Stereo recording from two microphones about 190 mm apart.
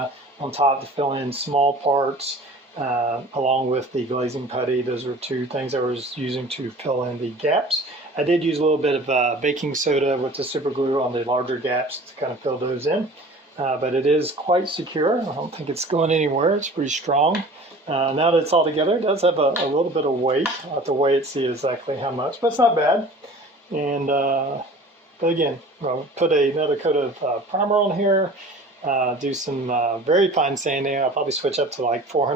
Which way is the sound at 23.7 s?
45° right (ahead or behind).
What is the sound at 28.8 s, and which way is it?
Speech, 40° right (ahead or behind).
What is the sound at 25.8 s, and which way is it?
Speech, 40° right (ahead or behind).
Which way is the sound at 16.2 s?
40° right (ahead or behind).